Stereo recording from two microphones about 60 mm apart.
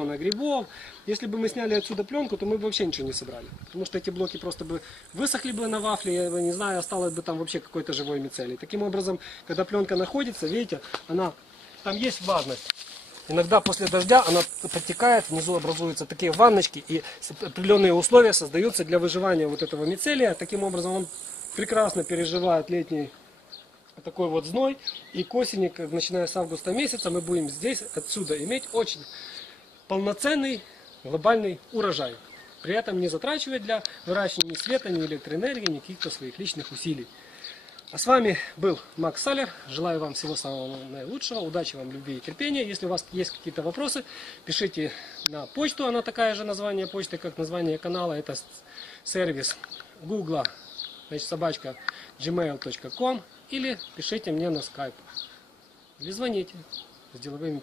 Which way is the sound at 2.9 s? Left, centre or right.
Centre.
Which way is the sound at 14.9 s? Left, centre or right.
Right.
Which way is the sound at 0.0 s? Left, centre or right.
Centre.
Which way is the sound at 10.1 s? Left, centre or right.
Centre.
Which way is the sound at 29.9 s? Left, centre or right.
Centre.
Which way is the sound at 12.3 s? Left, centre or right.
Centre.